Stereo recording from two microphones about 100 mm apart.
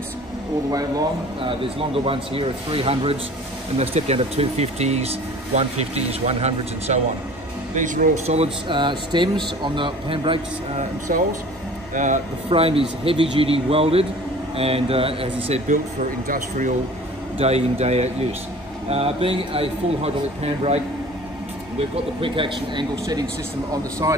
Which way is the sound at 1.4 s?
65° right (ahead or behind).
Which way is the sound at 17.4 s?
90° right.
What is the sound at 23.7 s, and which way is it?
Speech, 30° right (ahead or behind).